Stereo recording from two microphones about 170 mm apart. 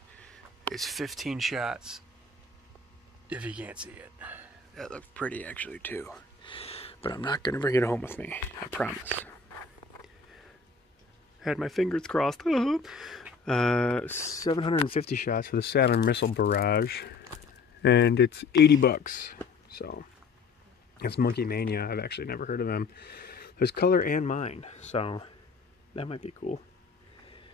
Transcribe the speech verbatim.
is fifteen shots, if you can't see it. That looked pretty actually too. But I'm not going to bring it home with me, I promise. Had my fingers crossed. uh, seven hundred fifty shots for the Saturn Missile Barrage. And it's eighty bucks. So, it's Monkey Mania. I've actually never heard of them. There's color and mine, so that might be cool.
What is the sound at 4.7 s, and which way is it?
Speech, 5° left (ahead or behind).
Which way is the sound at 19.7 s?
65° left (ahead or behind).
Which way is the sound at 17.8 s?
90° left.